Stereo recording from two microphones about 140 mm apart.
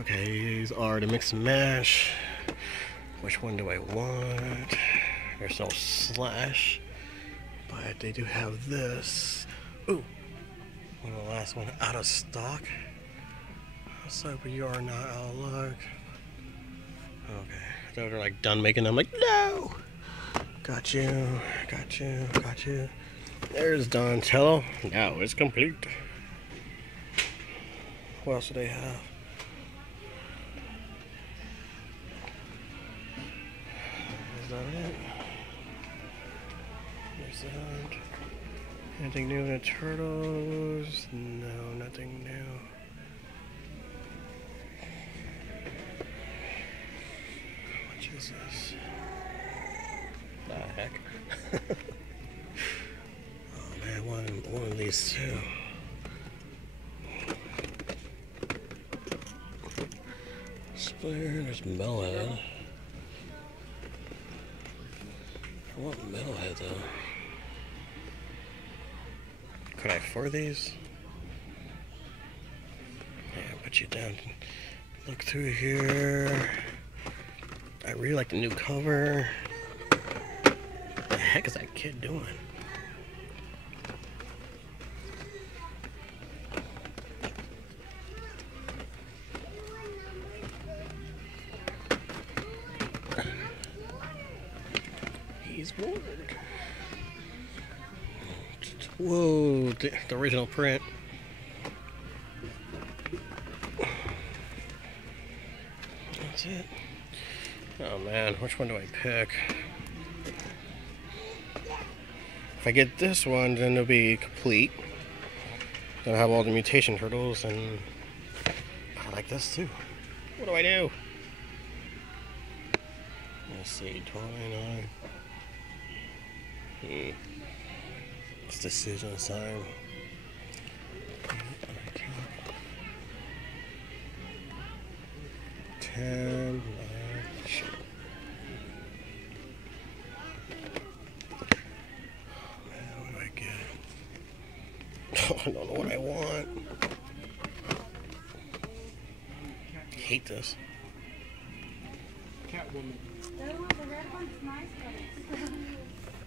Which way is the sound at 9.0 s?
35° left (ahead or behind).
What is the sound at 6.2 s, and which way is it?
Speech, 30° right (ahead or behind).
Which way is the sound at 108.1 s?
10° left (ahead or behind).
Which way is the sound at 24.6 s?
10° left (ahead or behind).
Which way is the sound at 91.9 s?
15° left (ahead or behind).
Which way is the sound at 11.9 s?
15° right (ahead or behind).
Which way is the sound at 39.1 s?
10° right (ahead or behind).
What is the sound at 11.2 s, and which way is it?
Speech, 35° right (ahead or behind).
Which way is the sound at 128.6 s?
20° left (ahead or behind).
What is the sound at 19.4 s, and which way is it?
A child's voice, 20° left (ahead or behind).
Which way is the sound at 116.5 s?
5° left (ahead or behind).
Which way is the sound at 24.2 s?
20° left (ahead or behind).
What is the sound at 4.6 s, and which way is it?
Music, 5° left (ahead or behind).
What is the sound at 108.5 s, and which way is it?
Speech, centre (ahead or behind).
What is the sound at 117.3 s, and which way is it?
Speech, 20° right (ahead or behind).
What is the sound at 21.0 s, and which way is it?
A child's voice, 15° left (ahead or behind).